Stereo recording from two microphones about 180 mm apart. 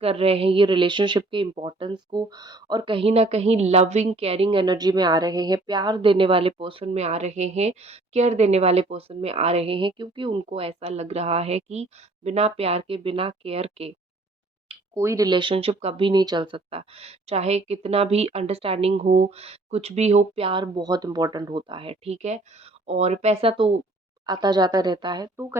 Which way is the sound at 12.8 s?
30° right (ahead or behind).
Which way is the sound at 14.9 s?
15° right (ahead or behind).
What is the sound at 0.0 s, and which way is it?
A woman's voice, 35° right (ahead or behind).